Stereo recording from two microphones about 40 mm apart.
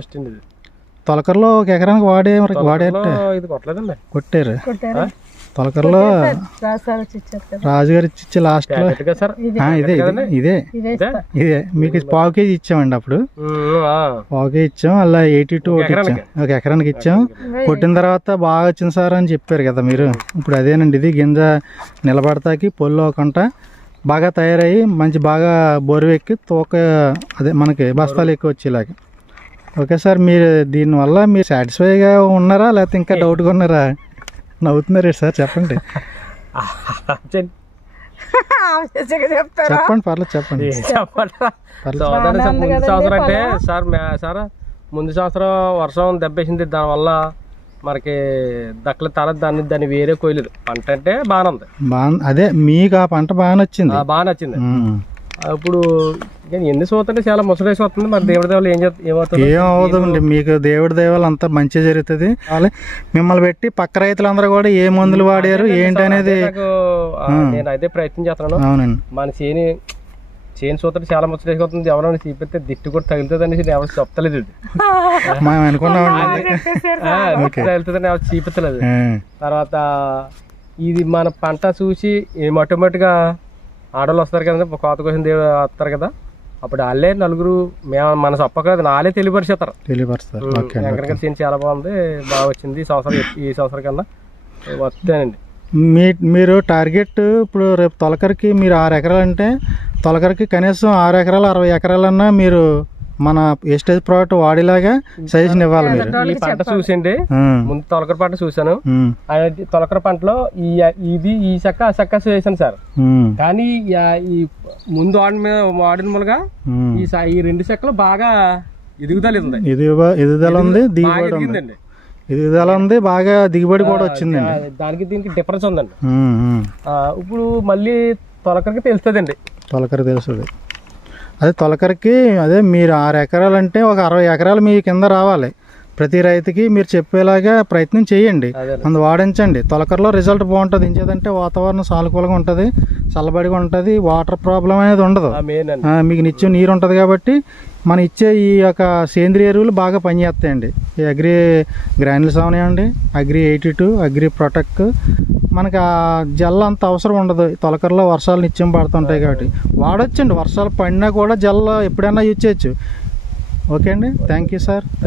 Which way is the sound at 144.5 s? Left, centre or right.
Right.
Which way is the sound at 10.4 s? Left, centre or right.
Right.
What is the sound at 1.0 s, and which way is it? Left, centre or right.
Speech, centre.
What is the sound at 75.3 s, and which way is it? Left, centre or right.
Speech, centre.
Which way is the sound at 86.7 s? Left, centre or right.
Right.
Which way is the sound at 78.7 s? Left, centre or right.
Left.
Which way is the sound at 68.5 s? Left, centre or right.
Centre.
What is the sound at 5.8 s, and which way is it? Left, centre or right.
A man's voice, right.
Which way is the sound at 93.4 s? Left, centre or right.
Right.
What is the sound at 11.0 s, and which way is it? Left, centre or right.
Speech, right.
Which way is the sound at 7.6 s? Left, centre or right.
Centre.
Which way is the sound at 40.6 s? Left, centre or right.
Right.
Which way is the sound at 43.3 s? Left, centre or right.
Right.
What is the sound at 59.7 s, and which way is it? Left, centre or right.
A man's voice, centre.